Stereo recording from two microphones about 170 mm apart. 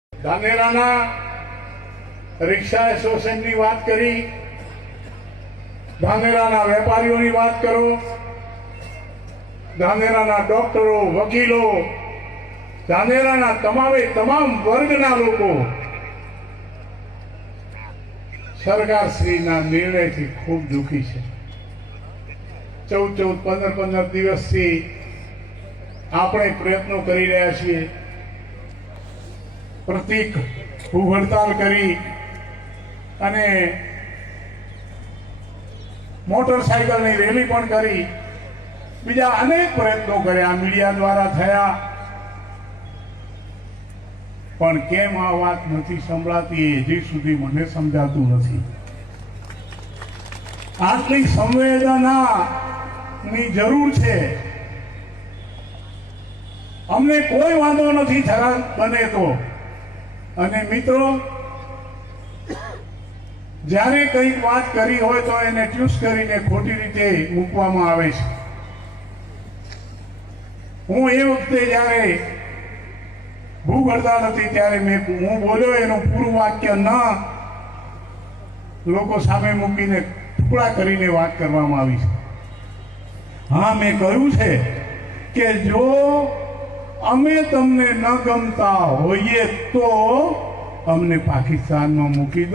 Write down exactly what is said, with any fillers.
ધાનેરાના રિક્ષા એસોસિએશનની વાત કરી, ધાનેરાના વેપારીઓની વાત કરો, ધાનેરાના ડોક્ટરો, વકીલો, ધાનેરાના તમામે તમામ વર્ગના લોકો સરકારશ્રીના નિર્ણયથી ખૂબ દુઃખી છે. ચૌદ ચૌદ પંદર પંદર દિવસથી આપણે પ્રયત્નો કરી રહ્યા છીએ. પ્રતિક ભૂખ હડતાલ કરી અને મોટરસાયકલની રેલી પણ કરી, બીજા અનેક પ્રયત્નો કર્યા, મીડિયા દ્વારા થયા, પણ કેમ આ વાત નથી સંભળાતી હજી સુધી મને સમજાતું નથી. આટલી સંવેદનાની જરૂર છે. અમને કોઈ વાંધો નથી થરાદ બને તો. અને મિત્રો, જ્યારે કંઈક વાત કરી હોય તો એને ટ્યુસ કરીને ખોટી રીતે મૂકવામાં આવે છે. હું એ વખતે જ્યારે ભૂખ હડતાલ હતી ત્યારે મેં હું બોલ્યો એનું પૂરું વાક્ય ન લોકો સામે મૂકીને ટુકડા કરીને વાત કરવામાં આવી છે. હા, મેં કહ્યું છે કે જો અમે તમને ન ગમતા હોઈએ તો અમને પાકિસ્તાનમાં મૂકી દો.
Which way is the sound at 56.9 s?
15° right (ahead or behind).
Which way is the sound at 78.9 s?
10° right (ahead or behind).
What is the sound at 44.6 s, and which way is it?
A man's voice, 15° right (ahead or behind).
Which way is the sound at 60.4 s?
15° right (ahead or behind).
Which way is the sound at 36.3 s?
20° right (ahead or behind).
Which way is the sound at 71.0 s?
15° right (ahead or behind).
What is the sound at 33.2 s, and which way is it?
A man's voice, 15° right (ahead or behind).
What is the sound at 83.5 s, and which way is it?
A man's voice, 15° right (ahead or behind).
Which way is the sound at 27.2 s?
15° right (ahead or behind).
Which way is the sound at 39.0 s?
20° right (ahead or behind).